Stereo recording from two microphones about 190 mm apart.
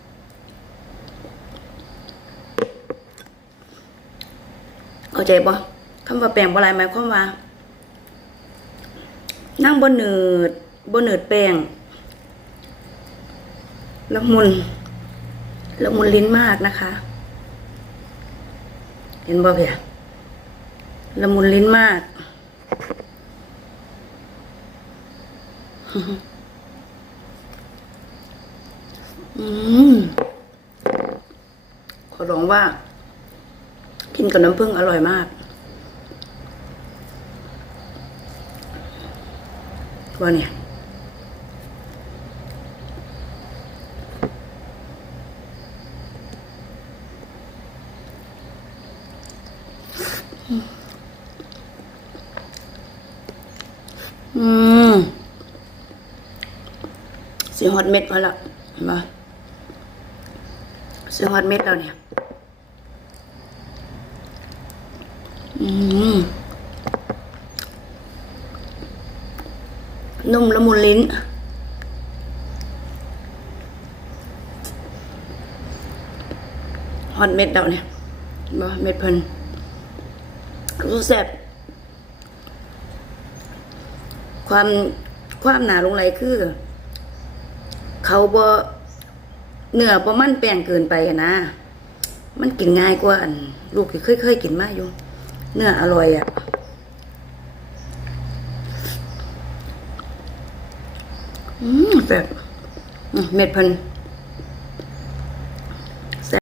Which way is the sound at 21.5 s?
20° left (ahead or behind).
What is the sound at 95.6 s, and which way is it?
Speech, 20° left (ahead or behind).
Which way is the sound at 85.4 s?
20° left (ahead or behind).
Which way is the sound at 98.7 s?
20° left (ahead or behind).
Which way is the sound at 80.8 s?
25° left (ahead or behind).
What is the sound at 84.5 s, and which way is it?
A man's voice, 20° left (ahead or behind).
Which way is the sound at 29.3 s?
20° left (ahead or behind).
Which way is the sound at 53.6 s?
20° left (ahead or behind).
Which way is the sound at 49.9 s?
15° left (ahead or behind).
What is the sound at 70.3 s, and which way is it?
A man's voice, 25° left (ahead or behind).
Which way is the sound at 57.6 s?
25° left (ahead or behind).